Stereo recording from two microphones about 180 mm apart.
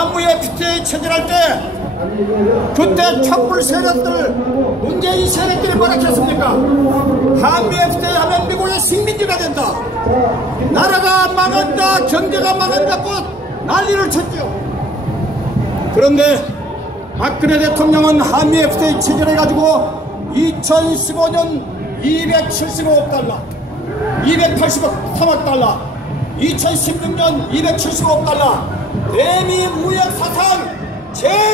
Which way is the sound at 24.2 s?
40° left (ahead or behind).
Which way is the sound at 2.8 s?
5° right (ahead or behind).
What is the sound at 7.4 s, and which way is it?
Speech, 15° right (ahead or behind).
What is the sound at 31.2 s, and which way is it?
A woman's voice, 40° left (ahead or behind).